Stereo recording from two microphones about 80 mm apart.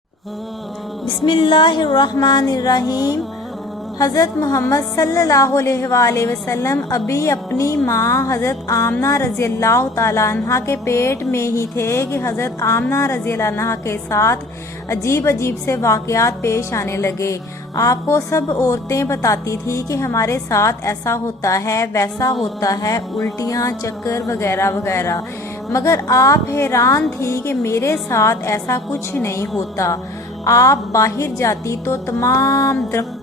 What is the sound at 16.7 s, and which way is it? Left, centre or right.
A woman's voice, left.